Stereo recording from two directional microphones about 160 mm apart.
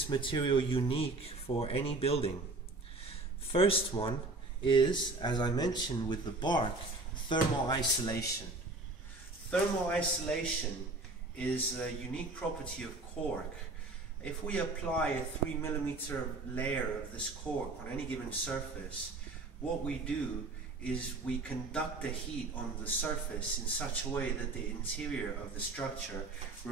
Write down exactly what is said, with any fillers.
material unique for any building. First one is, as I mentioned with the bark, thermal isolation. Thermal isolation is a unique property of cork. If we apply a three millimeter layer of this cork on any given surface, what we do is we conduct the heat on the surface in such a way that the interior of the structure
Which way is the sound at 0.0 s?
30° left (ahead or behind).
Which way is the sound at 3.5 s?
35° left (ahead or behind).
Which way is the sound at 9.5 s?
5° left (ahead or behind).